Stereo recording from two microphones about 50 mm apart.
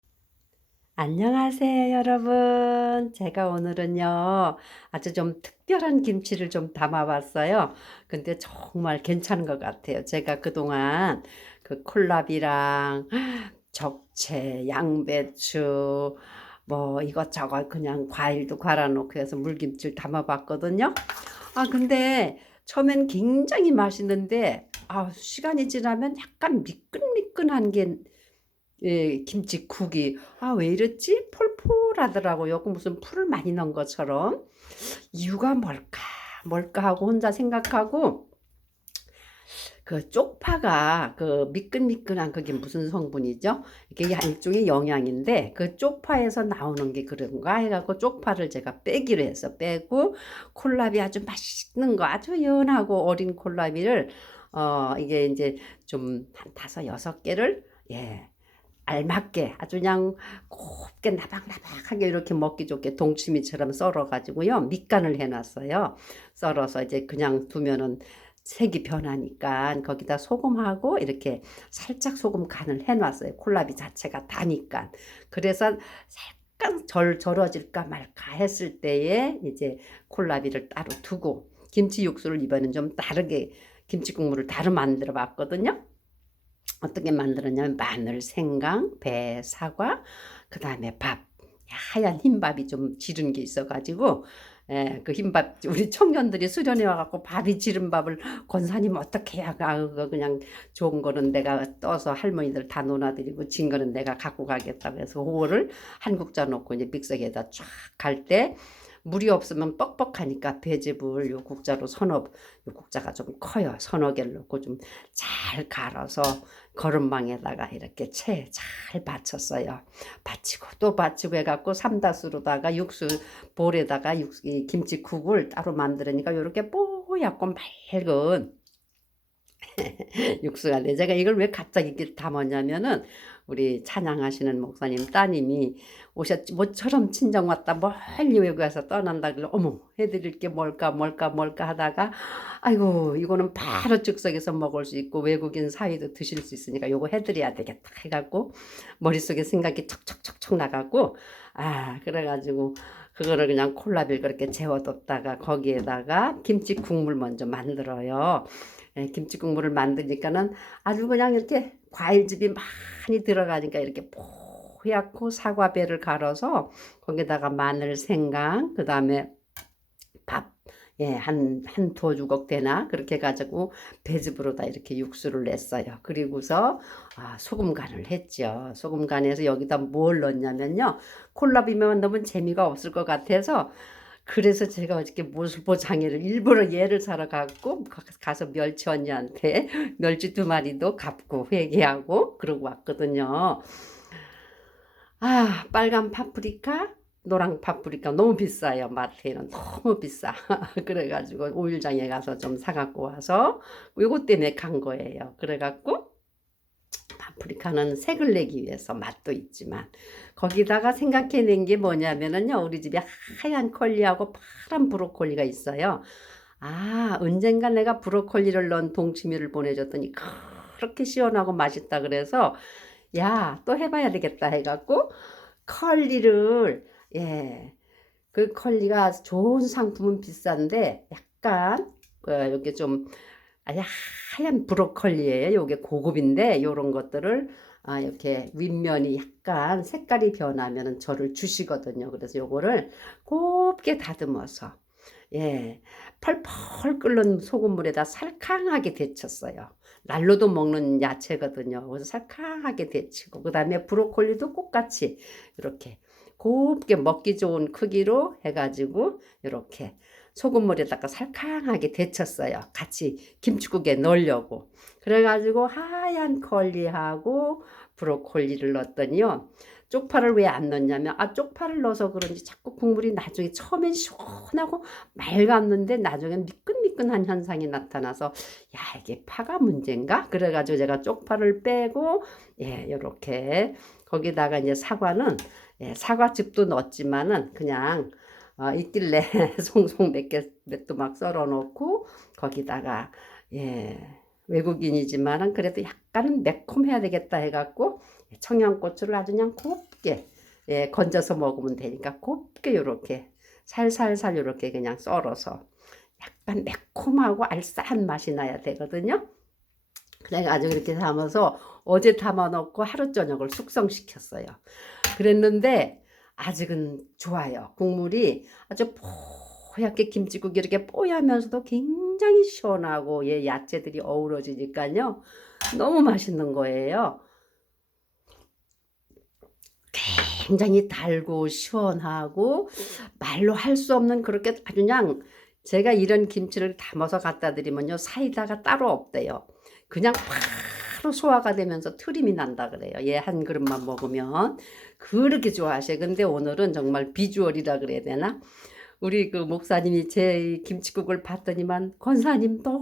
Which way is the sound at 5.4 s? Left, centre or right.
Centre.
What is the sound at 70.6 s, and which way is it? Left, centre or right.
Speech, centre.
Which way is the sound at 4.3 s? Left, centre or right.
Centre.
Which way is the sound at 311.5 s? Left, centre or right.
Left.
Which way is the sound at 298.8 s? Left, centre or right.
Left.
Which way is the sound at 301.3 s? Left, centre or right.
Left.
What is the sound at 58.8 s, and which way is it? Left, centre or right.
Speech, left.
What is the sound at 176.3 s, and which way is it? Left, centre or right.
Speech, left.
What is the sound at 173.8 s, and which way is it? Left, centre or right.
Speech, left.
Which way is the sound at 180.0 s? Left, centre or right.
Left.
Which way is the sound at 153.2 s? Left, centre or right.
Left.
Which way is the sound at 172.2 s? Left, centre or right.
Left.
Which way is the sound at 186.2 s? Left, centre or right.
Left.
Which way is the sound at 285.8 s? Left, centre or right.
Centre.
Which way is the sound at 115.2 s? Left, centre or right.
Left.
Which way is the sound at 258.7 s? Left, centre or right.
Centre.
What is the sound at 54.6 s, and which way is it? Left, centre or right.
Speech, left.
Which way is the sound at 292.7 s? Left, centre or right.
Left.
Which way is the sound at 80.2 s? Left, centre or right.
Left.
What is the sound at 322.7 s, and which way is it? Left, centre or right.
Speech, left.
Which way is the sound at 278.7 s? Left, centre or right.
Left.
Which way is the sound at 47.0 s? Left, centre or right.
Left.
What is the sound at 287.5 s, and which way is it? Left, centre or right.
Speech, left.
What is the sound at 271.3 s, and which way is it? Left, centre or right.
Speech, left.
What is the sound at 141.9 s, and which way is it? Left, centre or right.
Speech, left.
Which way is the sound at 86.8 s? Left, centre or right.
Centre.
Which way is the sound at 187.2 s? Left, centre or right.
Centre.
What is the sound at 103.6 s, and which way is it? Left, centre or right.
Speech, left.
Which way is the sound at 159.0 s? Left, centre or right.
Left.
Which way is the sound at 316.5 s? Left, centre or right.
Left.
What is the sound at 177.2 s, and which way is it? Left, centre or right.
Speech, left.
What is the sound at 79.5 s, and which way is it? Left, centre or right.
Speech, left.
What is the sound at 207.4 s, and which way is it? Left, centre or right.
Speech, left.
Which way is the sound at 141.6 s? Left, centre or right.
Centre.